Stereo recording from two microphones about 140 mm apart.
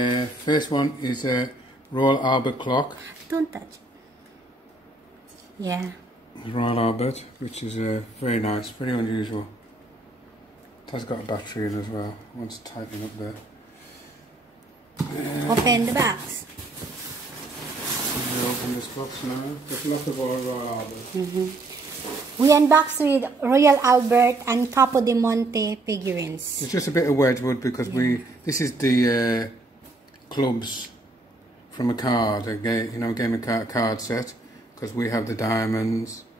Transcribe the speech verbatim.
Uh, first one is a Royal Albert clock. Don't touch. Yeah. Royal Albert, which is uh, very nice, very unusual. It has got a battery in as well. I want to tighten up there. Uh, open the box. We open this box now. There's a lot of Royal Albert. Mm-hmm. We unboxed with Royal Albert and Capo di Monte figurines. It's just a bit of Wedgwood because yeah. we. This is the uh, clubs from a card, a game, you know, game of card, card set. Because we have the diamonds,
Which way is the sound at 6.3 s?
35° left (ahead or behind).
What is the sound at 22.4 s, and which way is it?
A woman's voice, 20° right (ahead or behind).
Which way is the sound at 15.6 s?
25° right (ahead or behind).